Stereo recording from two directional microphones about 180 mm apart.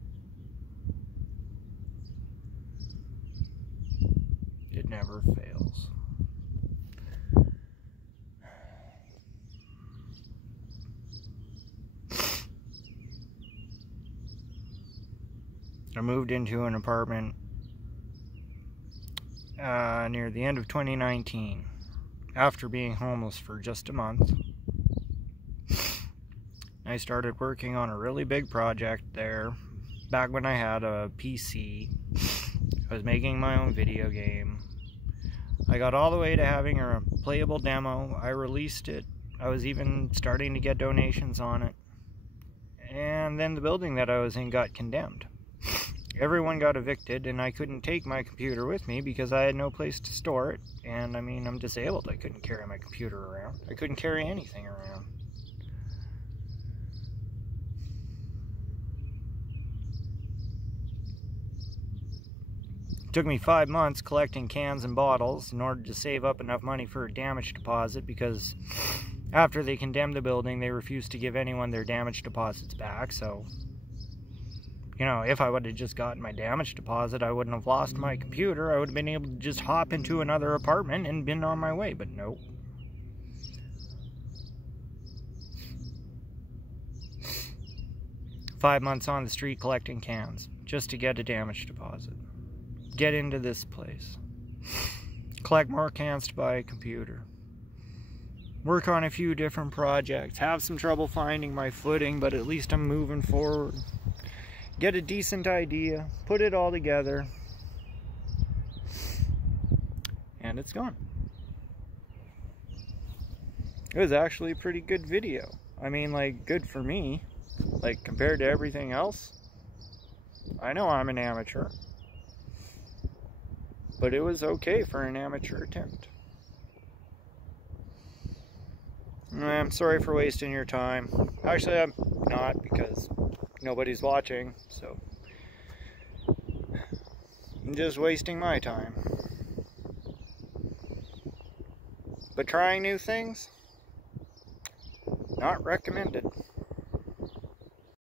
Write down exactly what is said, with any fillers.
It never fails. I moved into an apartment uh, near the end of twenty nineteen after being homeless for just a month. I started working on a really big project there back when I had a P C. I was making my own video game. I got all the way to having a playable demo. I released it. I was even starting to get donations on it. And then the building that I was in got condemned. Everyone got evicted, and I couldn't take my computer with me because I had no place to store it. And I mean, I'm disabled. I couldn't carry my computer around. I couldn't carry anything around. It took me five months collecting cans and bottles in order to save up enough money for a damage deposit, because after they condemned the building, they refused to give anyone their damage deposits back. So, you know, if I would have just gotten my damage deposit, I wouldn't have lost my computer. I would have been able to just hop into another apartment and been on my way, but nope. Five months on the street collecting cans just to get a damage deposit. Get into this place. Collect more cans to buy a computer. Work on a few different projects. Have some trouble finding my footing, but at least I'm moving forward. Get a decent idea. Put it all together. And it's gone. It was actually a pretty good video. I mean, like, good for me. Like, compared to everything else. I know I'm an amateur. But it was okay for an amateur attempt. I'm sorry for wasting your time. Actually, I'm not, because nobody's watching, so I'm just wasting my time. But trying new things, not recommended.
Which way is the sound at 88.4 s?
5° left (ahead or behind).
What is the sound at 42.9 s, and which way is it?
Speech, 10° left (ahead or behind).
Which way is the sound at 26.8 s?
5° left (ahead or behind).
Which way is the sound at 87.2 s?
10° left (ahead or behind).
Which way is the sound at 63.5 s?
Centre (ahead or behind).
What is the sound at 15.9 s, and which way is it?
Speech, centre (ahead or behind).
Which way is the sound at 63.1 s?
Centre (ahead or behind).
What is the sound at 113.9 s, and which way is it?
Speech, 5° left (ahead or behind).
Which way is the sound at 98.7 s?
5° left (ahead or behind).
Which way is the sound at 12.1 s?
5° left (ahead or behind).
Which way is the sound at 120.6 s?
5° left (ahead or behind).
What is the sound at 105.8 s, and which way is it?
Speech, 15° left (ahead or behind).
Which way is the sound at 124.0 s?
10° left (ahead or behind).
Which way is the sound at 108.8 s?
15° left (ahead or behind).